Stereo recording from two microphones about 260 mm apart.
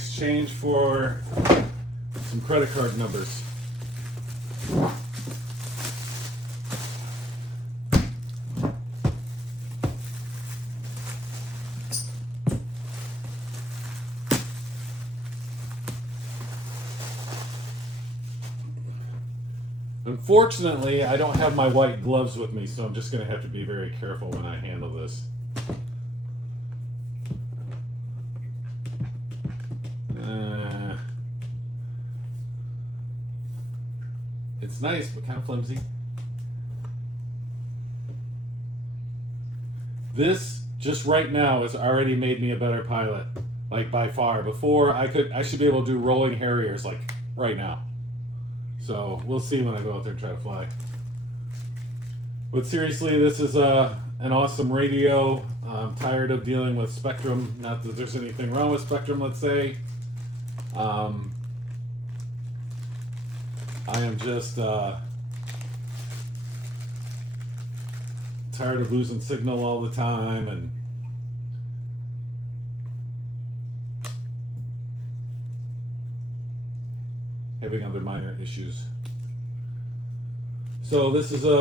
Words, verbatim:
exchange for some credit card numbers. Unfortunately, I don't have my white gloves with me, so I'm just going to have to be very careful when I handle this. Uh, it's nice, but kind of flimsy. This, just right now, has already made me a better pilot, like by far. Before, I could, I should be able to do rolling Harriers, like right now. So we'll see when I go out there and try to fly. But seriously, this is uh, an awesome radio. I'm tired of dealing with Spektrum. Not that there's anything wrong with Spektrum, let's say. Um, I am just uh, tired of losing signal all the time, and having other minor issues. So this is a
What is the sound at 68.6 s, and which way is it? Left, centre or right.
Speech, right.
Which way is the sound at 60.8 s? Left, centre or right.
Centre.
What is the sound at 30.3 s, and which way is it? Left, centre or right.
Music, right.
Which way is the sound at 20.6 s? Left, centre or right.
Right.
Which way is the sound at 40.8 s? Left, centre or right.
Right.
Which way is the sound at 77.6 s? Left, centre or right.
Right.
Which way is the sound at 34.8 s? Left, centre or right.
Right.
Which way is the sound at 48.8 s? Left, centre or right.
Centre.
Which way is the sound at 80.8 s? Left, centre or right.
Right.